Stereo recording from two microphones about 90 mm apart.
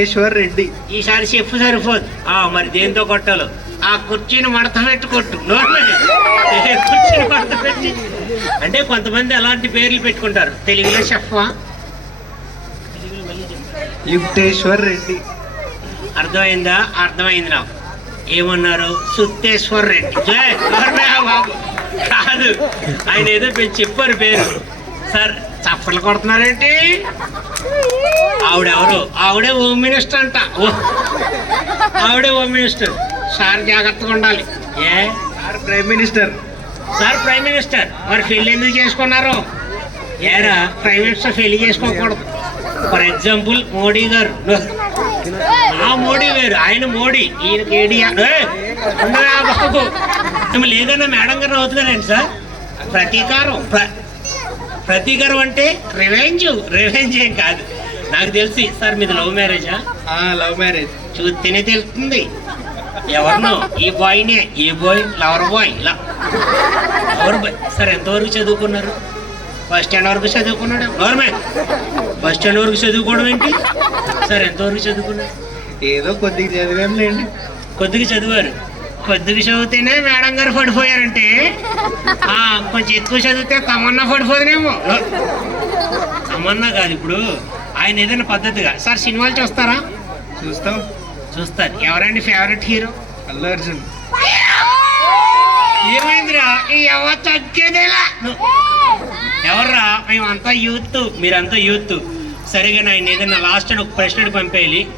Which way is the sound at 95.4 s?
25° left (ahead or behind).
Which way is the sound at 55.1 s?
15° left (ahead or behind).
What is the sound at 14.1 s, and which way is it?
Speech, 10° left (ahead or behind).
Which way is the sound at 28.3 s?
15° left (ahead or behind).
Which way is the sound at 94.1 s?
20° left (ahead or behind).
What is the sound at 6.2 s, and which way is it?
Speech, 10° left (ahead or behind).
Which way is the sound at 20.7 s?
25° left (ahead or behind).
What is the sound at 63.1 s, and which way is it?
A man's voice, 15° left (ahead or behind).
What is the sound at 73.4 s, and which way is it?
Speech, 55° left (ahead or behind).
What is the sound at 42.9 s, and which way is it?
Speech, 10° left (ahead or behind).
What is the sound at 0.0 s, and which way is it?
A man's voice, 20° left (ahead or behind).